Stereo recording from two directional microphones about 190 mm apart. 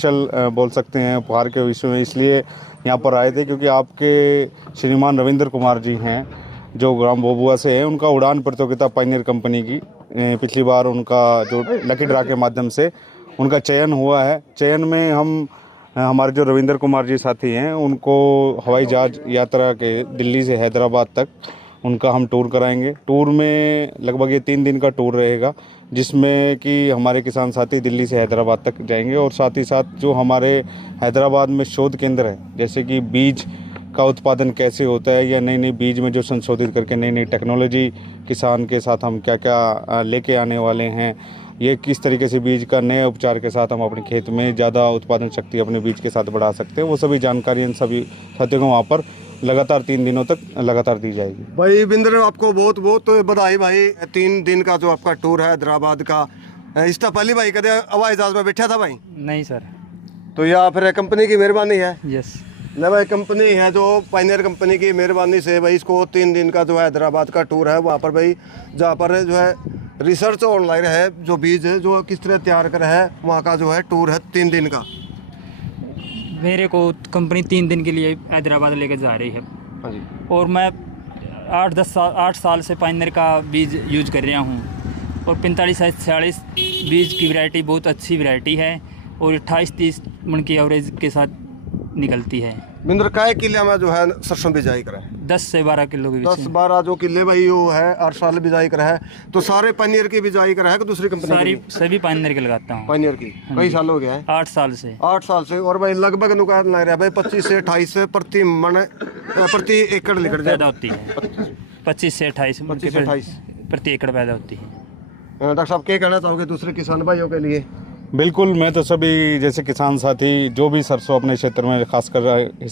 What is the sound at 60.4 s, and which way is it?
Speech, 5° right (ahead or behind).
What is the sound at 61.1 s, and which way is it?
Speech, 15° right (ahead or behind).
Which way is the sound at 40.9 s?
30° right (ahead or behind).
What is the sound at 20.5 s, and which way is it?
Speech, 25° right (ahead or behind).